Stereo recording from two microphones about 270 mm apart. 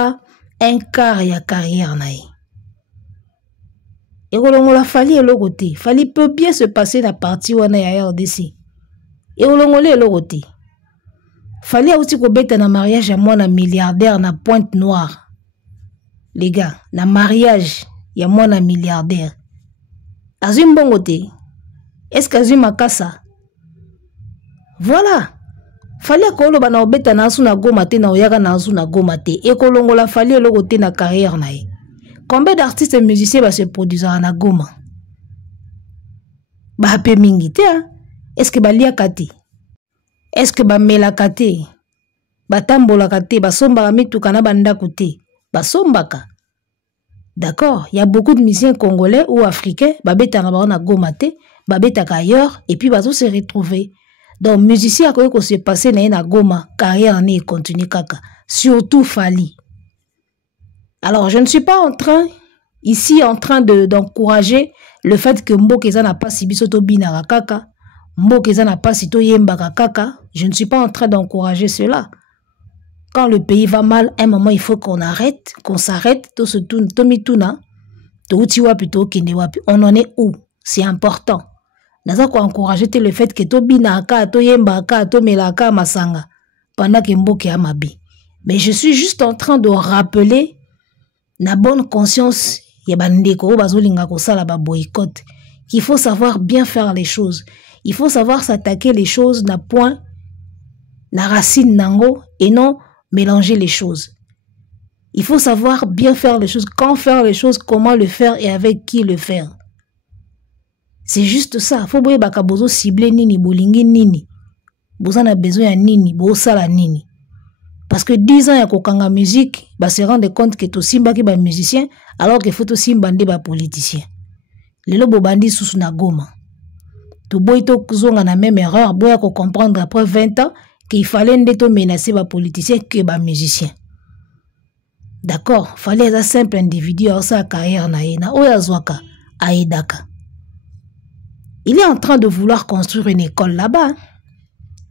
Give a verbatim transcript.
un quart ya carrière na ye. Et kolongola Fally eloko te. Fally peut bien se passer la partie wana ya R D C. Et kolongola eloko te. Fally auti kobeta na mariage ya mwana milliardaire na Pointe Noire. Les gars, na mariage ya mwana milliardaire. Azui mbongo te. Est-ce qu'azui makasa? Voilà. Fally akoloba na obeta na asu na goma te na oyaka na asu na goma te. Et kolongola Fally eloko te na carrière na ye. Combien d'artistes et musiciens va se produire à Goma? Bah, peu mingi te. Est-ce que balia kate? Est-ce que ba mela kate? Ba tambola kate? Ba somba mitu kana banda kote? Ba sombaka? D'accord? Il y a beaucoup de musiciens congolais ou africains. Ba beta na Goma te. Ba beta ailleurs. Et puis ba tout se retrouver. Donc, musiciens qui ko se passer na Goma. Carrière ne continue kaka. Surtout Fally. Alors, je ne suis pas en train, ici, en train de, d'encourager le fait que Mbokeza n'a pas si bisoto binara kaka, Mbokeza n'a pas si to yembaka kaka. Je ne suis pas en train d'encourager cela. Quand le pays va mal, à un moment, il faut qu'on arrête, qu'on s'arrête, tout ce tout, tomituna, to utiwa plutôt kinewapi. On en est où? C'est important. Naza ko encourager le fait que to binaka, to yembaka, to melaka masanga, pendant que Mboke amabi. Mais je suis juste en train de rappeler na bonne conscience, ya bandeko bazolinga ko sala ba boycott, qu'il faut savoir bien faire les choses. Il faut savoir s'attaquer les choses na point, na racine nango, et non mélanger les choses. Il faut savoir bien faire les choses, quand faire les choses, comment le faire et avec qui le faire. C'est juste ça. Faut boye baka bozo cibler nini, bolingi nini. Boza na besoin ya nini, bo sala nini. Parce que dix ans, il y a kokanga musique, bah se rendre compte que tout simba qui ba musicien, alors que faut tout simba ndé ba politicien. Les lobo bandi sous na Goma. Tout boy to zonga na même erreur, boya ko comprendre après vingt ans qu'il fallait ndé menacer ba politicien que ba musicien. D'accord, fallait un simple individu à sa carrière na yena oya zwaka aidaka. Il est en train de vouloir construire une école là-bas.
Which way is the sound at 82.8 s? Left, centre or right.
Left.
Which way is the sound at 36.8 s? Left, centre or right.
Left.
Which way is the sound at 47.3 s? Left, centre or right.
Left.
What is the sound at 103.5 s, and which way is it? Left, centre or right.
A woman's voice, left.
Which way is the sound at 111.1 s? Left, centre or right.
Left.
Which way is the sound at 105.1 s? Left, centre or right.
Left.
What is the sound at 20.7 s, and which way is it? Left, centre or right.
Speech, left.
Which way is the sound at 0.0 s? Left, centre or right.
Left.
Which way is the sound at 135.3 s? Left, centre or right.
Left.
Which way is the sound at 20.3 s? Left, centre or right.
Left.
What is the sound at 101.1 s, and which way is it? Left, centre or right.
A woman's voice, left.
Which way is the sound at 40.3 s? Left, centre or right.
Left.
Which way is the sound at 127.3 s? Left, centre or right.
Left.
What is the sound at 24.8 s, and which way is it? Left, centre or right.
Speech, left.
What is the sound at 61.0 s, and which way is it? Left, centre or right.
Speech, left.